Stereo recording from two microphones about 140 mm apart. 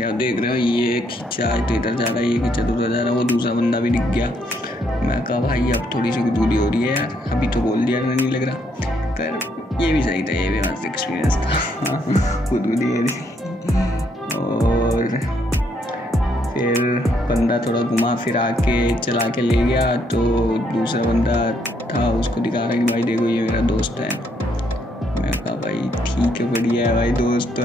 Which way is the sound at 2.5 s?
40° left (ahead or behind).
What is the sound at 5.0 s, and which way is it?
Speech, 90° left.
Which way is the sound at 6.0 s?
30° left (ahead or behind).